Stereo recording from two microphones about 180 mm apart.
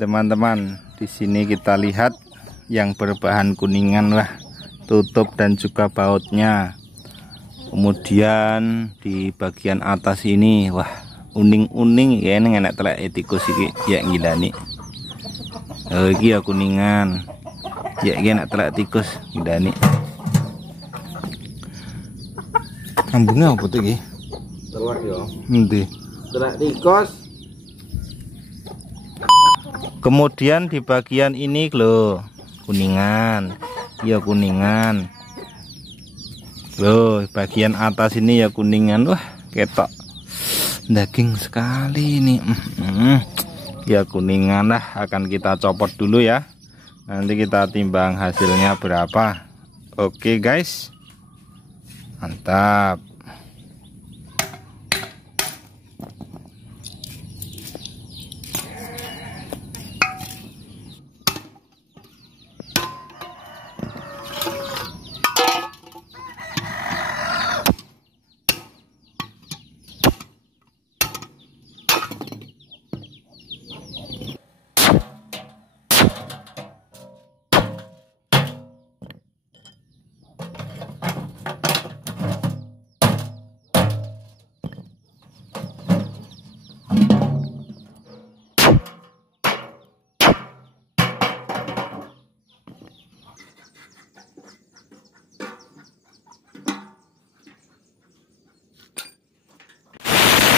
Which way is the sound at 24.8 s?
25° left (ahead or behind).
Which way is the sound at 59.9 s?
5° right (ahead or behind).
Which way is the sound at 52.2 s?
Centre (ahead or behind).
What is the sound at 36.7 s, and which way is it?
Speech, 5° right (ahead or behind).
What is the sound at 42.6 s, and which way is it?
Speech, 15° left (ahead or behind).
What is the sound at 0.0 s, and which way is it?
Speech, 5° left (ahead or behind).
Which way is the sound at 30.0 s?
5° left (ahead or behind).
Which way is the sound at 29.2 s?
Centre (ahead or behind).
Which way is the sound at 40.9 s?
Centre (ahead or behind).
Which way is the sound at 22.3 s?
65° left (ahead or behind).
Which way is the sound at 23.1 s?
15° left (ahead or behind).